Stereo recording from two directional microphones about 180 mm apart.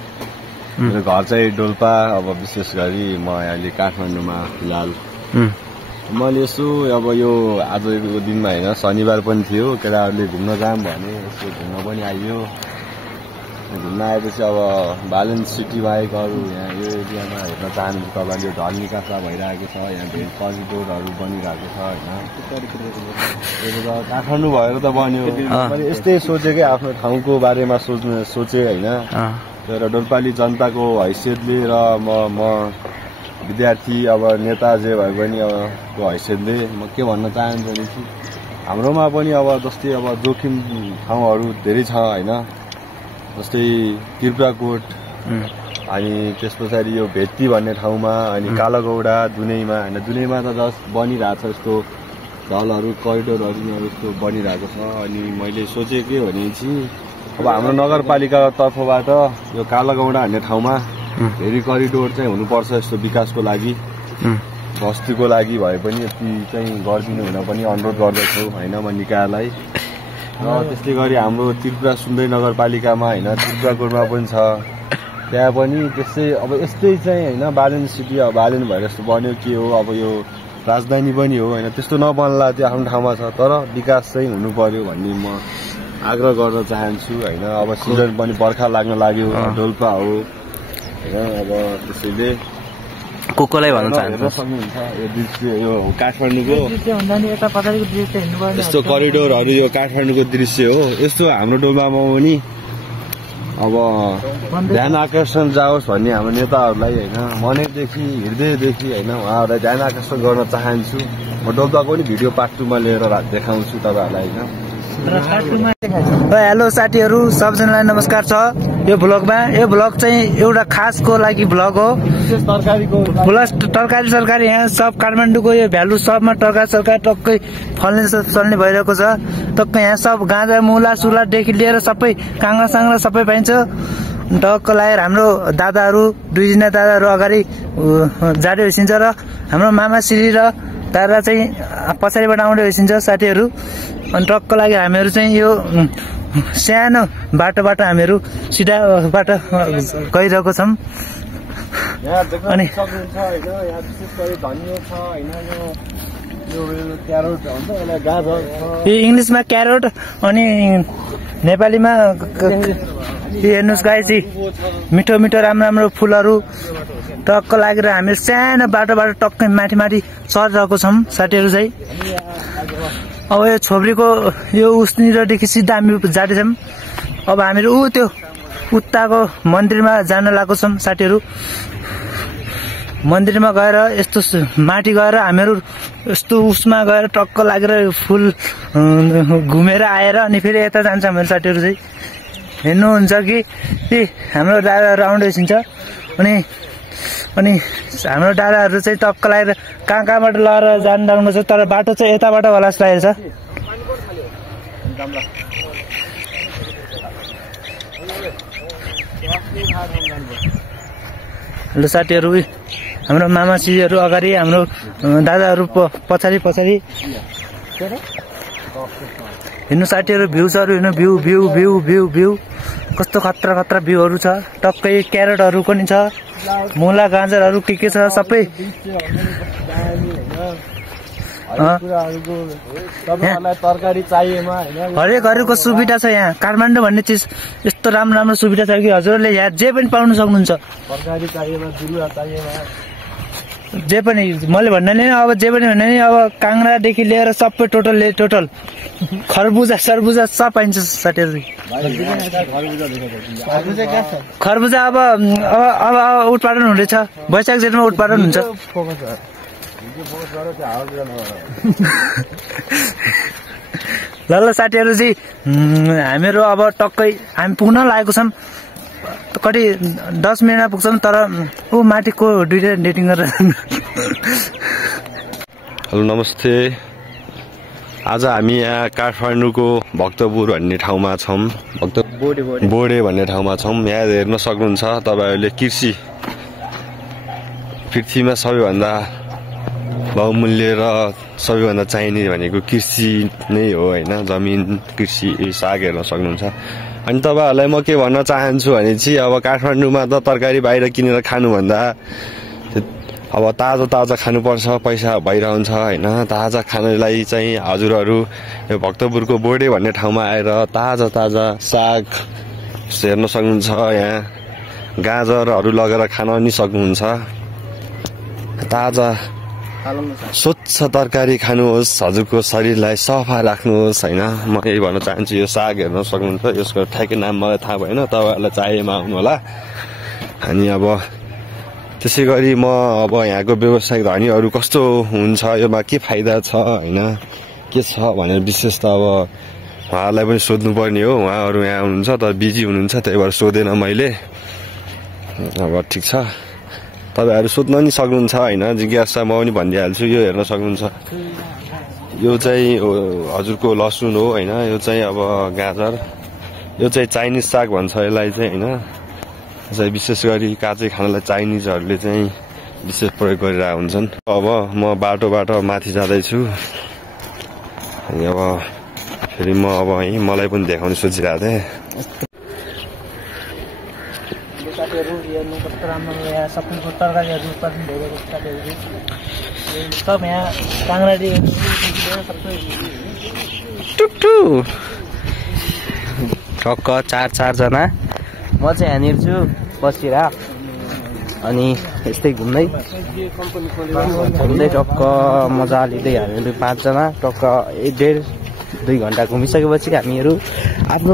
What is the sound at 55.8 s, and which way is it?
Speech, 25° right (ahead or behind).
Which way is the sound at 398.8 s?
Centre (ahead or behind).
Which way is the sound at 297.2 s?
20° right (ahead or behind).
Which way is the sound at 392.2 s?
15° left (ahead or behind).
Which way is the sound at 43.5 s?
30° right (ahead or behind).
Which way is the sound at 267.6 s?
25° right (ahead or behind).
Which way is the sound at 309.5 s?
20° right (ahead or behind).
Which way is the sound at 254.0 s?
30° right (ahead or behind).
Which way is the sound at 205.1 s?
85° right.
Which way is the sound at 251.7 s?
50° right (ahead or behind).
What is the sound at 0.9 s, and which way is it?
Speech, 15° right (ahead or behind).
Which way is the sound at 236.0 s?
20° right (ahead or behind).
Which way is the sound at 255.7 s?
15° right (ahead or behind).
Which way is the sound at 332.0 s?
10° right (ahead or behind).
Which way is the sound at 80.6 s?
40° right (ahead or behind).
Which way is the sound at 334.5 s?
10° right (ahead or behind).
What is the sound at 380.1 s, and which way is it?
Speech, 15° right (ahead or behind).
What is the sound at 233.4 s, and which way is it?
Speech, 5° right (ahead or behind).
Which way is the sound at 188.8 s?
25° right (ahead or behind).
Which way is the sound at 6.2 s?
30° right (ahead or behind).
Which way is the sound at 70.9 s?
15° right (ahead or behind).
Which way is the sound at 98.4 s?
40° right (ahead or behind).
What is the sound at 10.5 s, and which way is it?
Speech, 5° right (ahead or behind).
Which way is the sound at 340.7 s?
Centre (ahead or behind).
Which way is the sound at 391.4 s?
Centre (ahead or behind).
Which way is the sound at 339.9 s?
15° right (ahead or behind).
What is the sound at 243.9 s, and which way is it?
Speech, 20° right (ahead or behind).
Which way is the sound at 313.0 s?
5° right (ahead or behind).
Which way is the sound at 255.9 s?
30° right (ahead or behind).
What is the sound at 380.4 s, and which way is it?
Speech, centre (ahead or behind).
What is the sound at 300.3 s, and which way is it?
Speech, 5° right (ahead or behind).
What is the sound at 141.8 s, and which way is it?
Speech, 15° right (ahead or behind).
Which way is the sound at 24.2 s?
30° right (ahead or behind).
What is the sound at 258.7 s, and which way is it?
Speech, 10° right (ahead or behind).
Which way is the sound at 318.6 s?
20° right (ahead or behind).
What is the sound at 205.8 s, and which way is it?
Frog, 75° right (ahead or behind).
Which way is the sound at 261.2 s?
10° right (ahead or behind).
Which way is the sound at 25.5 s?
15° right (ahead or behind).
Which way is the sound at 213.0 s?
15° right (ahead or behind).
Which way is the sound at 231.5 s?
15° right (ahead or behind).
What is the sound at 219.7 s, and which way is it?
Speech, 20° right (ahead or behind).